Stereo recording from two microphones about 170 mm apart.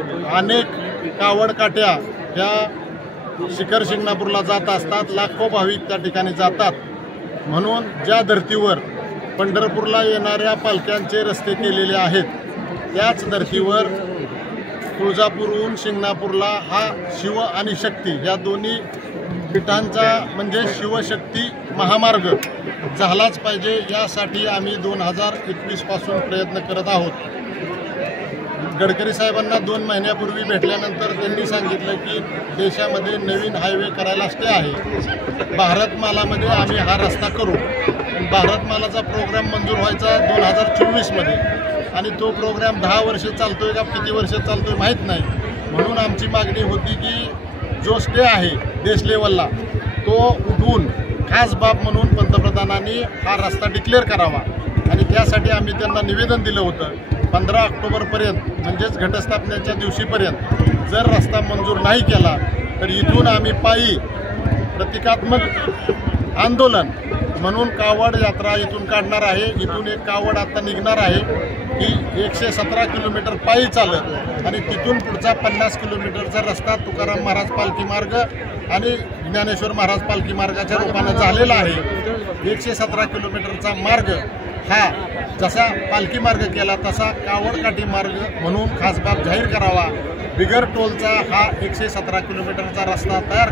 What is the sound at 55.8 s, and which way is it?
Speech, 5° left (ahead or behind).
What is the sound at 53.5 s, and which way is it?
Speech, 10° left (ahead or behind).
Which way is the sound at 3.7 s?
5° left (ahead or behind).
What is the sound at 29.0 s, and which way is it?
A man's voice, 45° left (ahead or behind).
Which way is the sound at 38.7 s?
40° left (ahead or behind).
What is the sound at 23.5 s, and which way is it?
A man's voice, 40° left (ahead or behind).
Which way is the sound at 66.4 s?
10° left (ahead or behind).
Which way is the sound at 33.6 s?
45° left (ahead or behind).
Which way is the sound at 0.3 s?
5° left (ahead or behind).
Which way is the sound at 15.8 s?
5° left (ahead or behind).